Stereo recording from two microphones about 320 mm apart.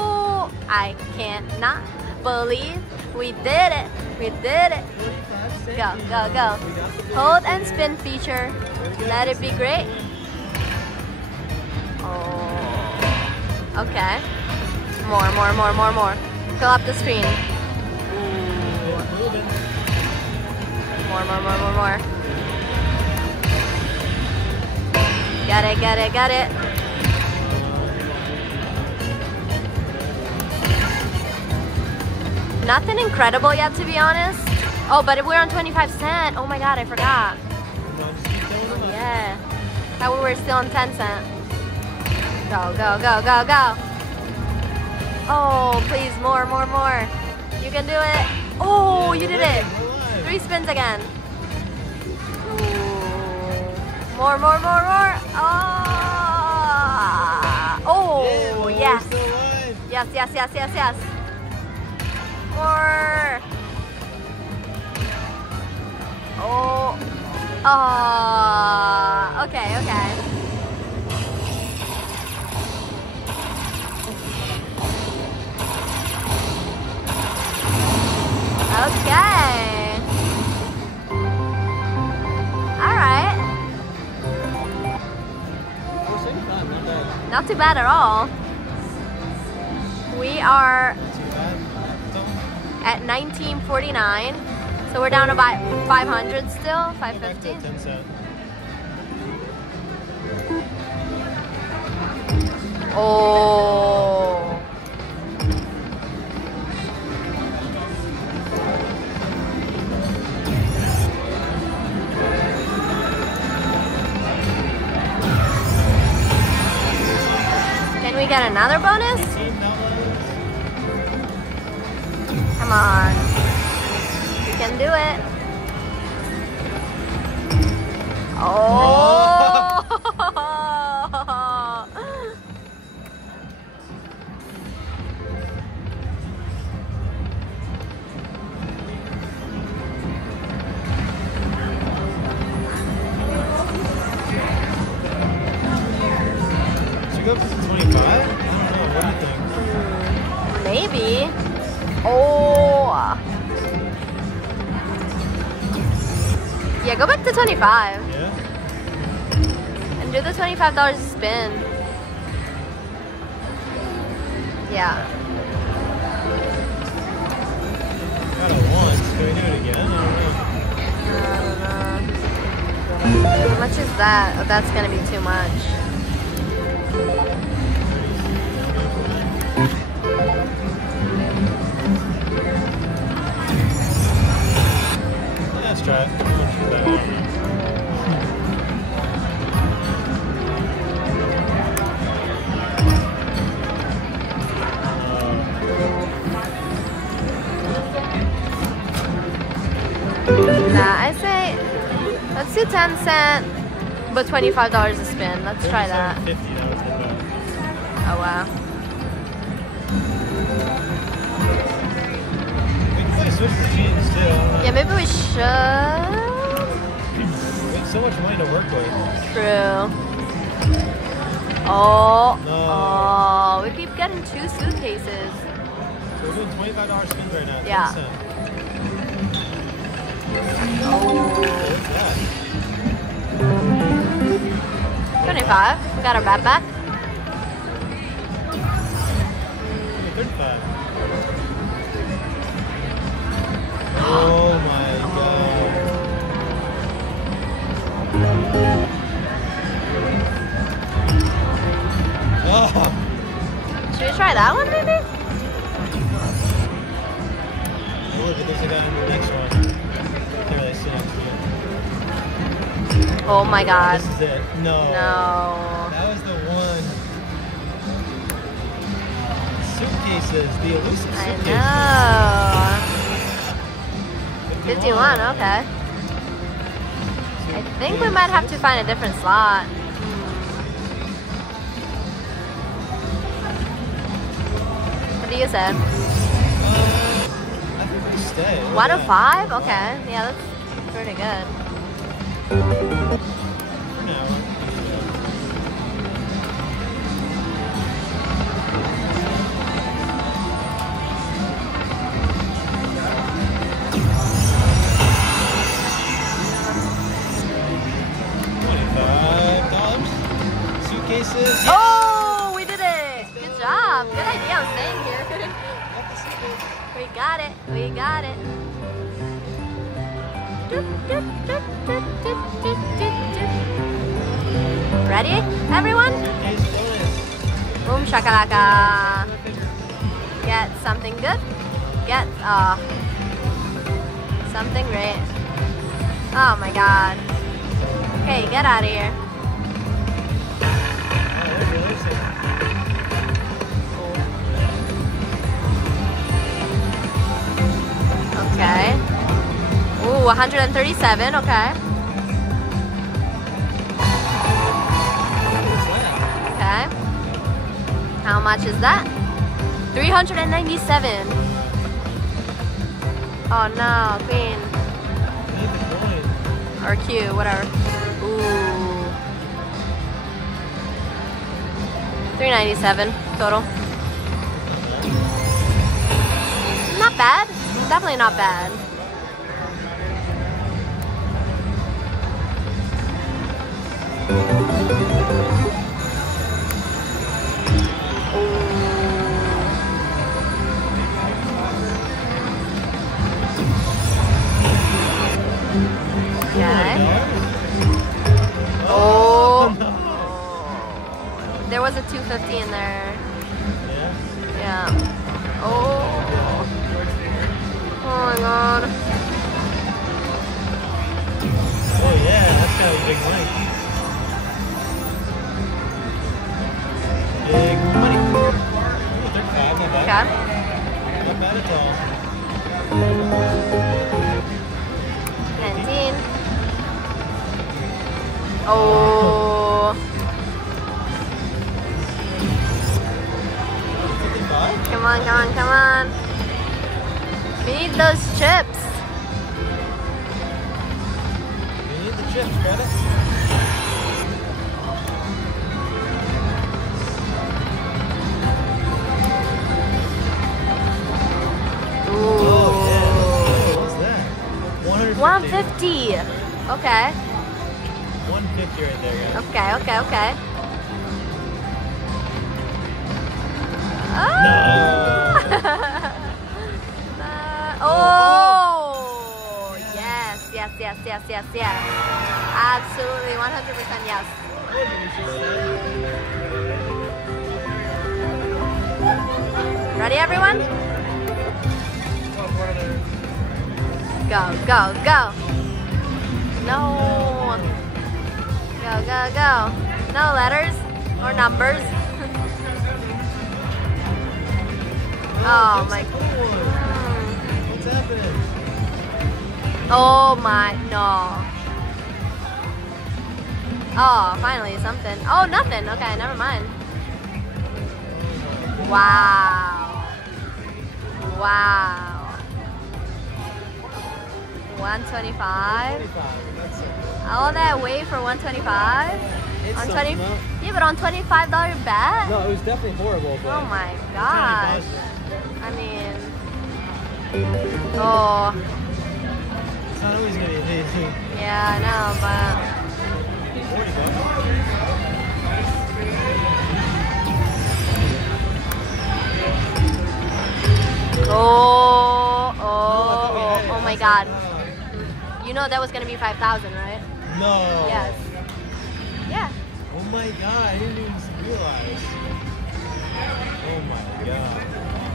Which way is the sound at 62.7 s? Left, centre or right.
Centre.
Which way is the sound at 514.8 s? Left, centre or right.
Centre.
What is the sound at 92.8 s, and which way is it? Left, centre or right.
A woman's voice, centre.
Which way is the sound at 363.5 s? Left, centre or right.
Centre.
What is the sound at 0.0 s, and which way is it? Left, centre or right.
Music, centre.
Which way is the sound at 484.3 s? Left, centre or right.
Centre.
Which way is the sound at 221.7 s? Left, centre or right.
Centre.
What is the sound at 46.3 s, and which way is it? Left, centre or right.
Music, centre.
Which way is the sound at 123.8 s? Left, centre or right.
Right.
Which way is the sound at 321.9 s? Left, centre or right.
Centre.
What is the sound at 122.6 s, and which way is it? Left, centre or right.
Speech, centre.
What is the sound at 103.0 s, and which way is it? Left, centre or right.
A woman's voice, centre.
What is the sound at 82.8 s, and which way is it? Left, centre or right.
Music, centre.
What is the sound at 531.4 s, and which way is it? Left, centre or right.
Speech, centre.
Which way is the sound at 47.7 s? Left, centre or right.
Centre.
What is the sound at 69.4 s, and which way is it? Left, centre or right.
A woman's voice, centre.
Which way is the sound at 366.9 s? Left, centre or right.
Centre.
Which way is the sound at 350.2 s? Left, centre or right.
Centre.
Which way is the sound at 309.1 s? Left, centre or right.
Left.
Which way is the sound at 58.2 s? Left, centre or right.
Left.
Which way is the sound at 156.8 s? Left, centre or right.
Centre.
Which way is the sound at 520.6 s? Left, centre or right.
Centre.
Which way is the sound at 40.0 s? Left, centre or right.
Centre.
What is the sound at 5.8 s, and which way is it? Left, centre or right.
Speech, centre.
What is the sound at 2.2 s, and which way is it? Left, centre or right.
Speech, centre.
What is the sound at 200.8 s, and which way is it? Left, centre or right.
Music, centre.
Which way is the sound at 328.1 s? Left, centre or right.
Centre.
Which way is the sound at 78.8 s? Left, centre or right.
Centre.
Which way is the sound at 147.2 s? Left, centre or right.
Left.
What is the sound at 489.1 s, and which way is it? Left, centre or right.
Speech, centre.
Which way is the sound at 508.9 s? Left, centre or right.
Centre.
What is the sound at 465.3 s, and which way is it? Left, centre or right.
Music, centre.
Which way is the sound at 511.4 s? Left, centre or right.
Centre.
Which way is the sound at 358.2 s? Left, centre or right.
Centre.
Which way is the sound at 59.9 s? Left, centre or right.
Centre.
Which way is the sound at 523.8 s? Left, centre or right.
Centre.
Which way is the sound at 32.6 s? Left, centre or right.
Centre.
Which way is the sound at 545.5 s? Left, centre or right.
Centre.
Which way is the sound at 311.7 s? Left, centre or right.
Centre.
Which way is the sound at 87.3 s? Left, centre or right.
Centre.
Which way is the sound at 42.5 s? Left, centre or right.
Centre.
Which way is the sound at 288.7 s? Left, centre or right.
Centre.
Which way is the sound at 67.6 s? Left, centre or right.
Centre.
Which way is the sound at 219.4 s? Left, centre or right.
Centre.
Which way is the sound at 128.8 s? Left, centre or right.
Left.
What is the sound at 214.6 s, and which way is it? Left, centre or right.
Speech, centre.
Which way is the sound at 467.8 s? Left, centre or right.
Centre.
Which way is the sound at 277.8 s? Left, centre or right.
Centre.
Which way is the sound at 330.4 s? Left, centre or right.
Centre.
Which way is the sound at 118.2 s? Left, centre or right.
Centre.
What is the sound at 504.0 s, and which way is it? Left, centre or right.
Speech, centre.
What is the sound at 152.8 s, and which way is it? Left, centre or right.
Music, centre.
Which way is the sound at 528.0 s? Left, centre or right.
Centre.